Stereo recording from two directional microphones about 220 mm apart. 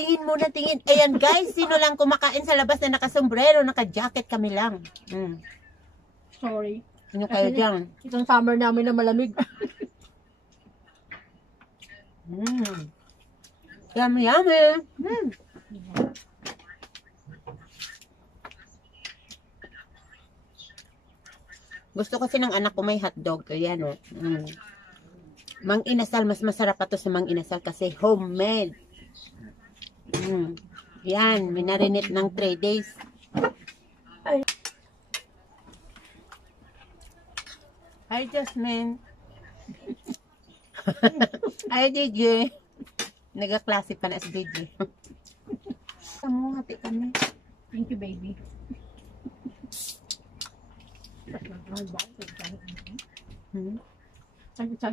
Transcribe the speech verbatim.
Tingin muna, tingin. Ayan guys, sino lang kumakain sa labas na nakasombrero, naka-jacket kami lang. Mm. Sorry. Sino kayo dyan? Itong summer namin na malamig. mm. Yummy, yummy. Mm. Gusto kasi ng anak ko may hotdog. Ayan o. Oh. Mm. Mang inasal, mas masarap pa to sa mang inasal kasi homemade. Mm. Yan, minarinate ng three days. Ay. Hi, Jasmine. Hi, D J. Nagaklase pa na si D J. Kamu, hati kami. Thank you, baby. Hmm?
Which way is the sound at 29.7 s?
15° left (ahead or behind).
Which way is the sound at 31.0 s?
15° left (ahead or behind).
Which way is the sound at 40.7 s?
15° left (ahead or behind).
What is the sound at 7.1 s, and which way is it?
Speech, 15° left (ahead or behind).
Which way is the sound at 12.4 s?
5° left (ahead or behind).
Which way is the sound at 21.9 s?
15° left (ahead or behind).